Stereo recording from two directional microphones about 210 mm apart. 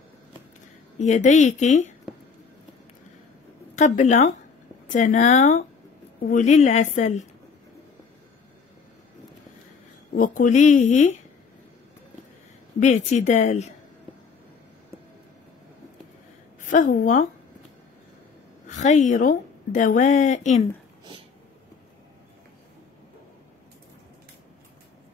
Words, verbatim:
يديك قبل تناول العسل وكليه باعتدال، فهو خير دواء.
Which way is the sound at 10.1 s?
40° left (ahead or behind).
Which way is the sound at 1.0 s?
35° left (ahead or behind).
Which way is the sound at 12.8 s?
35° left (ahead or behind).